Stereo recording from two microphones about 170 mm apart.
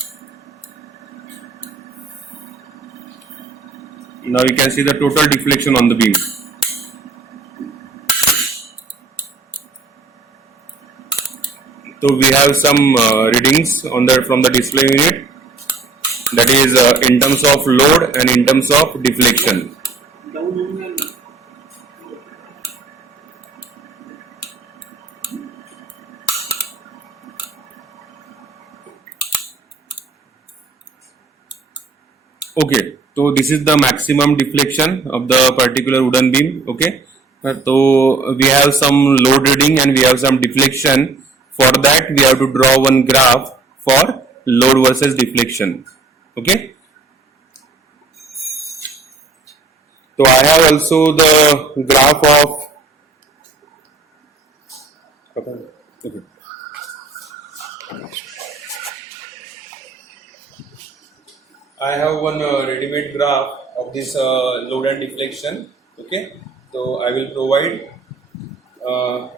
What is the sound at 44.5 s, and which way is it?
Speech, 15° left (ahead or behind).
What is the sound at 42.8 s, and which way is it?
Speech, 15° left (ahead or behind).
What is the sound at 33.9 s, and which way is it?
Speech, 5° left (ahead or behind).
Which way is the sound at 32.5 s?
15° left (ahead or behind).